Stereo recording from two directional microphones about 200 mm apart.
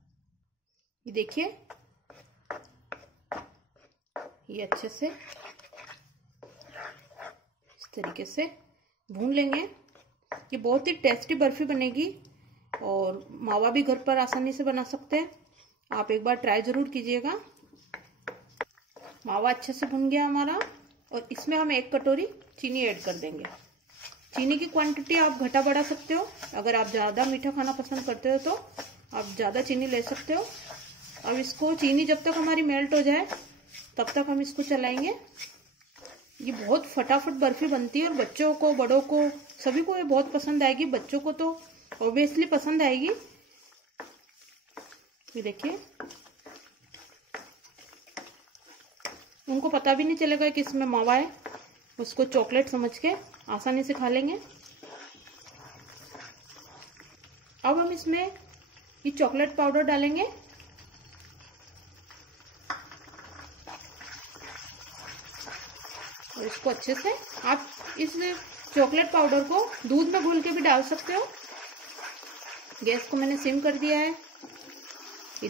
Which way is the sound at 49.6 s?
45° right (ahead or behind).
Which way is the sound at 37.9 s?
45° right (ahead or behind).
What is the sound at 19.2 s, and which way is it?
Speech, 45° right (ahead or behind).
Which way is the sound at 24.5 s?
50° right (ahead or behind).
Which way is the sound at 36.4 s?
45° right (ahead or behind).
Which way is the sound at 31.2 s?
50° right (ahead or behind).